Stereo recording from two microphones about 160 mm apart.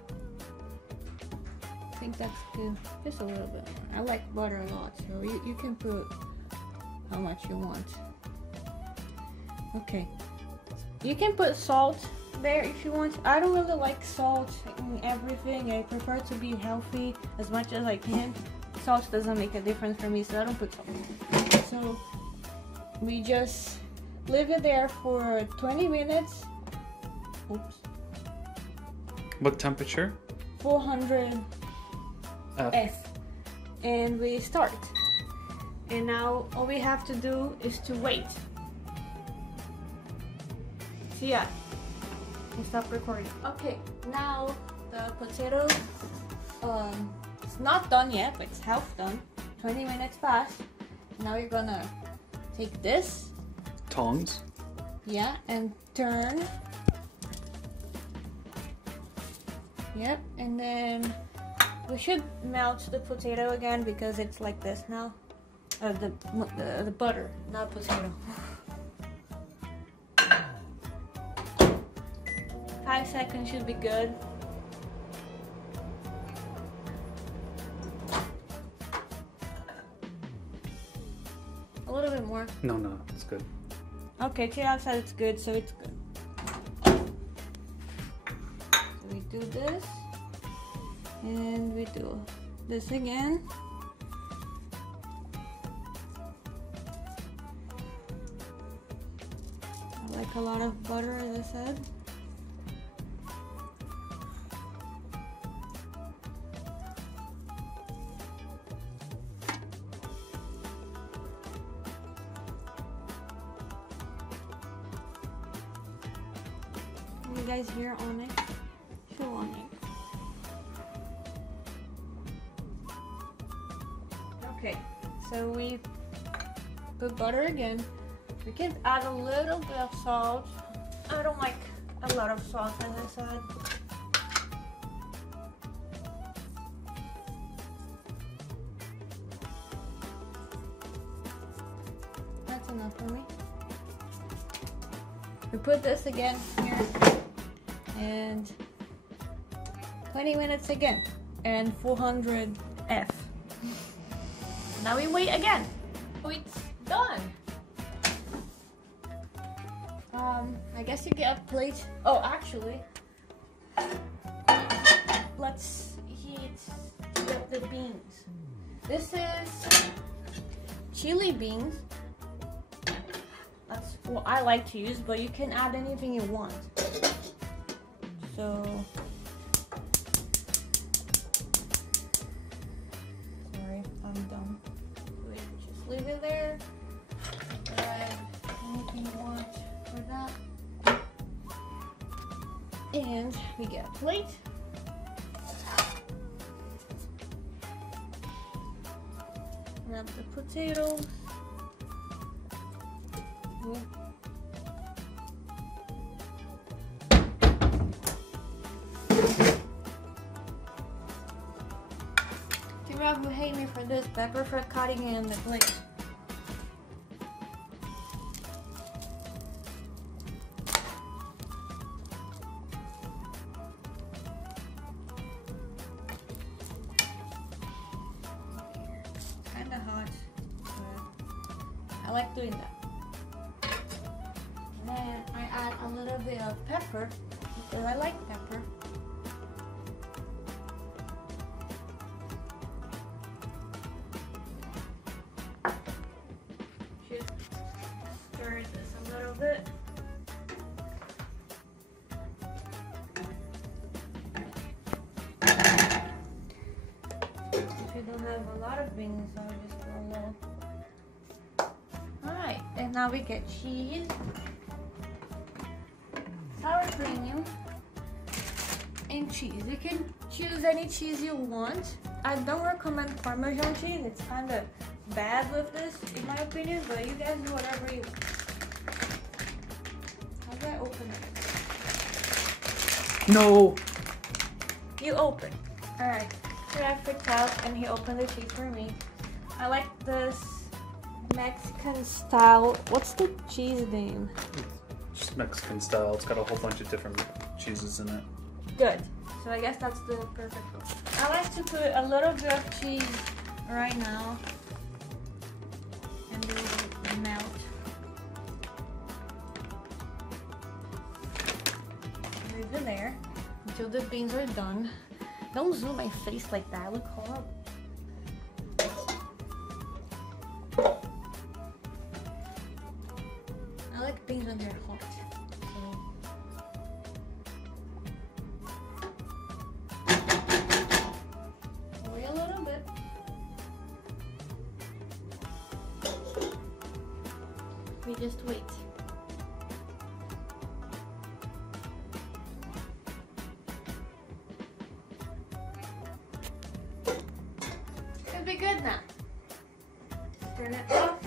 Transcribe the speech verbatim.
I think that's good. Just a little bit. I like butter a lot, so you, you can put how much you want. Okay. You can put salt there if you want. I don't really like salt in everything. I prefer to be healthy as much as I can. Salt doesn't make a difference for me, so I don't put salt. So we just leave it there for twenty minutes. Oops. What temperature? four hundred F. F. And we start. And now all we have to do is to wait. So yeah, we'll stop recording. Okay, now the potato, um, it's not done yet, but it's half done. twenty minutes passed. Now you're gonna take this. Tongs. Yeah, and turn. Yep, and then we should melt the potato again because it's like this now. Uh, the, the, the butter, not potato. Five seconds should be good. A little bit more. No, no, it's good. Okay, Tiago said it's good, so it's good. So we do this, and we do this again. I like a lot of butter, as I said. You guys hear onyx? Show onyx. Okay, so we put butter again. We can add a little bit of salt. I don't like a lot of salt, as I said. That's enough for me. We put this again here. And twenty minutes again, and four hundred F. Now we wait again. It's done. Um, I guess you get a plate. Oh, actually, let's heat up the beans. This is chili beans. That's what I like to use, but you can add anything you want. So, sorry, I'm dumb. We just leave it there. Grab anything you want for that. And we get a plate. Grab the potatoes. Ooh. Rob will hate me for this. Pepper for cutting it in the plate. Kinda hot, but I like doing that. Then I add a little bit of pepper because I like pepper. Stir this a little bit. If you don't have a lot of beans, I'll just put a little. Alright, and now we get cheese, sour cream, and cheese. You can choose any cheese you want. I don't recommend Parmesan cheese. It's kind of bad with this, in my opinion, but you guys do whatever you want. How do I open it? No! You open. Alright. Here I freaked out and he opened the cheese for me. I like this Mexican style. What's the cheese name? It's just Mexican style. It's got a whole bunch of different cheeses in it. Good. So I guess that's the perfect one. I like to put a little bit of cheese right now. And it will melt. Leave it there until the beans are done. Don't zoom my face like that, look horrible. I like beans when they're hot. So wait a little bit. We just wait. Should be good now. Turn it off.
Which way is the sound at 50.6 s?
Centre (ahead or behind).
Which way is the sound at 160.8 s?
45° right (ahead or behind).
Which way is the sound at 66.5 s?
15° right (ahead or behind).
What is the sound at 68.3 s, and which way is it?
Music, 5° right (ahead or behind).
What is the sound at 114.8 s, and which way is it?
Music, centre (ahead or behind).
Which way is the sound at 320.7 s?
Centre (ahead or behind).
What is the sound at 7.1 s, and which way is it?
Speech, 45° right (ahead or behind).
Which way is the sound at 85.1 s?
30° right (ahead or behind).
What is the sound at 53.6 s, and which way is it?
Music, 10° left (ahead or behind).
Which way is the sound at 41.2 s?
10° left (ahead or behind).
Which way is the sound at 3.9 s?
50° right (ahead or behind).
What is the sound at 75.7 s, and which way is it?
Music, centre (ahead or behind).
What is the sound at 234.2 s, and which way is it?
Music, centre (ahead or behind).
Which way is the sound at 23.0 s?
45° right (ahead or behind).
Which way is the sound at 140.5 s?
Centre (ahead or behind).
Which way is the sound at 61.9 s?
30° right (ahead or behind).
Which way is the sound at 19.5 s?
Centre (ahead or behind).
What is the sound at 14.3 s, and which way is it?
Music, centre (ahead or behind).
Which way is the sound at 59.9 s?
50° right (ahead or behind).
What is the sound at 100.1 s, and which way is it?
Speech, 40° right (ahead or behind).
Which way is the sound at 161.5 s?
25° right (ahead or behind).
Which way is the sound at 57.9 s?
Centre (ahead or behind).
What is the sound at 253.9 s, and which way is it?
Music, centre (ahead or behind).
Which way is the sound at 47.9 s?
30° right (ahead or behind).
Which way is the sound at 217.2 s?
Centre (ahead or behind).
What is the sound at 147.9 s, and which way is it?
Speech, 40° right (ahead or behind).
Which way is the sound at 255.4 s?
20° left (ahead or behind).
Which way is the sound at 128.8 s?
5° right (ahead or behind).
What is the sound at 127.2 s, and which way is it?
Speech, 40° right (ahead or behind).